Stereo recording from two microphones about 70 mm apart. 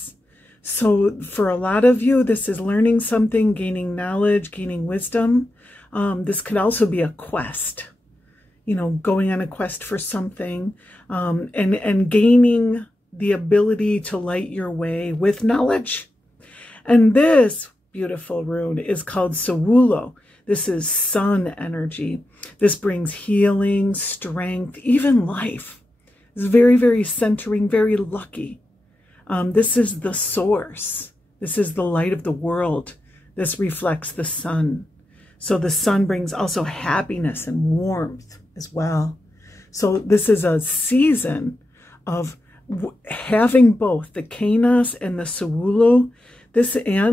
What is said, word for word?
So for a lot of you, this is learning something, gaining knowledge, gaining wisdom. Um, this could also be a quest, you know, going on a quest for something, um, and, and gaining the ability to light your way with knowledge. And this beautiful rune is called Sawulo. This is sun energy. This brings healing, strength, even life. It's very, very centering, very lucky. Um, this is the source. This is the light of the world. This reflects the sun. So the sun brings also happiness and warmth as well. So this is a season of having both the Canas and the Sawulo. This and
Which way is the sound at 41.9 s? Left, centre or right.
Left.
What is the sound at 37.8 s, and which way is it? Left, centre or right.
Speech, left.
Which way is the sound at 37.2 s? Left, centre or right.
Left.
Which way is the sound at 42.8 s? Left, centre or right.
Left.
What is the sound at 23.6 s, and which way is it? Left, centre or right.
Speech, left.